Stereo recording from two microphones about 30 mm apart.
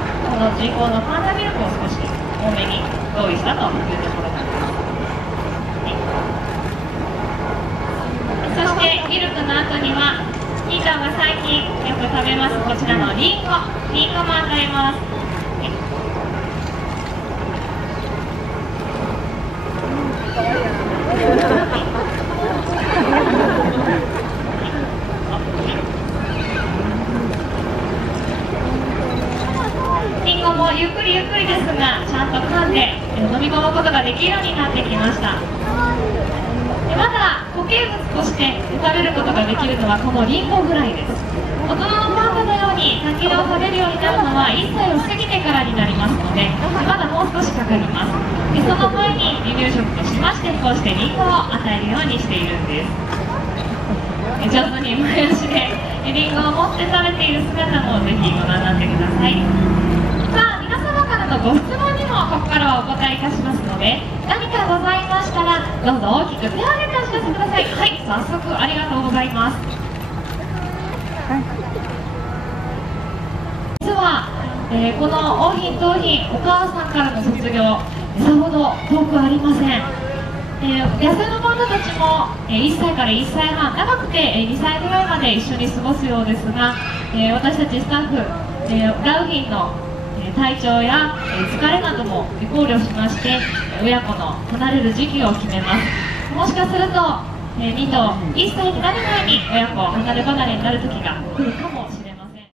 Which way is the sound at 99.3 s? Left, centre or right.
Centre.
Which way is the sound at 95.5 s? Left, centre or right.
Centre.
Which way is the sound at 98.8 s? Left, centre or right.
Centre.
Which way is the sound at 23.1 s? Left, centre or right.
Centre.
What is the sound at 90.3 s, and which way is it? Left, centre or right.
A woman's voice, centre.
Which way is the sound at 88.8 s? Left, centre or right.
Centre.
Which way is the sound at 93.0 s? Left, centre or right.
Centre.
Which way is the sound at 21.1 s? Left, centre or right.
Left.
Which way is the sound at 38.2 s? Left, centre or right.
Centre.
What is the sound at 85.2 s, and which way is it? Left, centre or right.
Speech, centre.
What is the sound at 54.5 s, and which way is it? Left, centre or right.
A woman's voice, centre.